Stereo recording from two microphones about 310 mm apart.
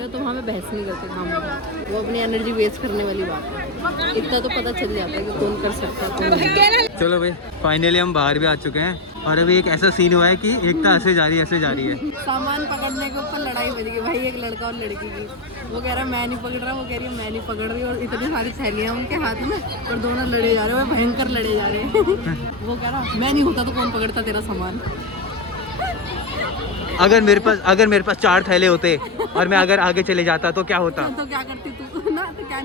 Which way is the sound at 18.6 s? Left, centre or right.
Right.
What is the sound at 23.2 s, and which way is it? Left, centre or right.
Speech, centre.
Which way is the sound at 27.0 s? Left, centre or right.
Centre.